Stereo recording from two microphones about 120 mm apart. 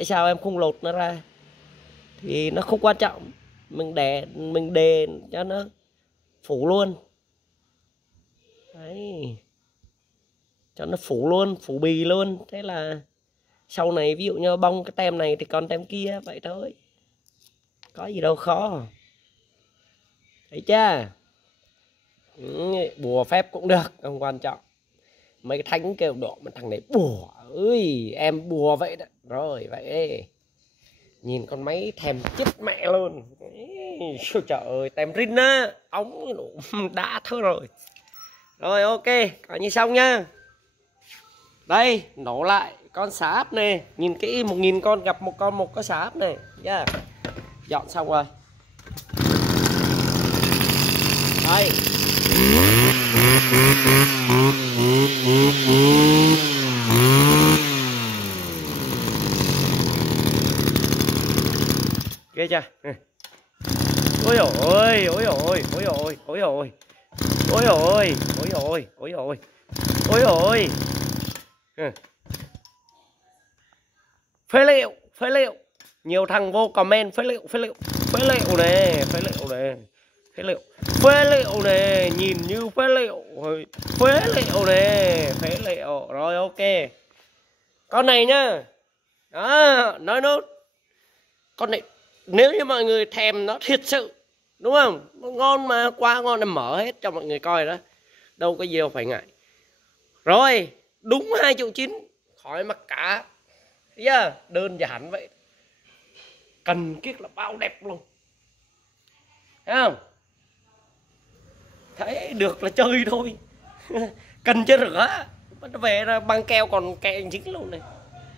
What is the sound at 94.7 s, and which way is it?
Speech, 5° right (ahead or behind).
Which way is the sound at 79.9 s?
10° left (ahead or behind).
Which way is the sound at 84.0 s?
10° left (ahead or behind).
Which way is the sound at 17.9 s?
15° left (ahead or behind).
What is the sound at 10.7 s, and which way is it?
Speech, 5° left (ahead or behind).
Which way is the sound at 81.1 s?
10° left (ahead or behind).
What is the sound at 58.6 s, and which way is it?
Vehicle, 55° left (ahead or behind).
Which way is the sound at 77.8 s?
20° left (ahead or behind).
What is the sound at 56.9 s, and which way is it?
Chainsaw, 40° left (ahead or behind).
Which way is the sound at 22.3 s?
30° left (ahead or behind).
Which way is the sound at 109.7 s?
10° right (ahead or behind).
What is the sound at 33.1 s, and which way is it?
Speech, 15° left (ahead or behind).